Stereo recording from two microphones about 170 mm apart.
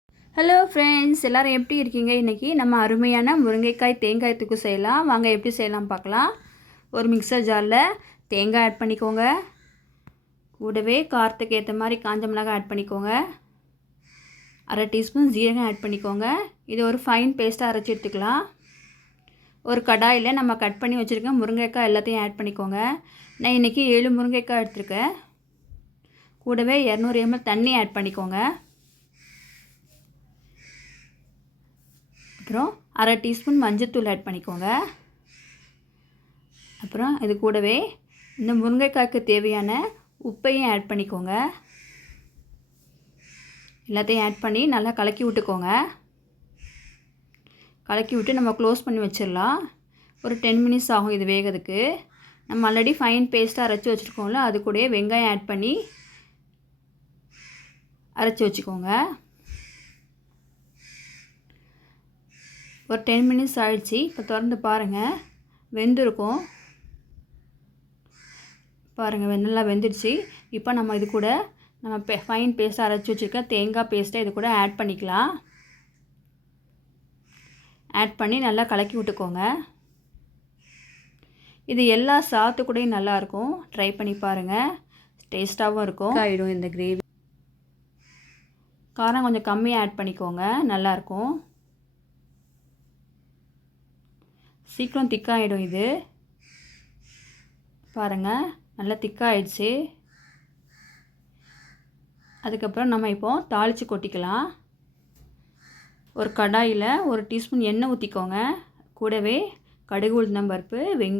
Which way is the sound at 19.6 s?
15° left (ahead or behind).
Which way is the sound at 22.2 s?
15° left (ahead or behind).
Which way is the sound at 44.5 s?
15° left (ahead or behind).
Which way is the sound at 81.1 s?
10° left (ahead or behind).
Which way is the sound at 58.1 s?
15° left (ahead or behind).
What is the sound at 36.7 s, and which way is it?
Speech, 15° left (ahead or behind).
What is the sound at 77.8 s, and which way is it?
Speech, 15° left (ahead or behind).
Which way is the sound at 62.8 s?
15° left (ahead or behind).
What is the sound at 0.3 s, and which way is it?
Speech, 25° left (ahead or behind).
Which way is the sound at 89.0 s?
15° left (ahead or behind).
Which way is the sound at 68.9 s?
15° left (ahead or behind).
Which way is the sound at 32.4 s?
10° left (ahead or behind).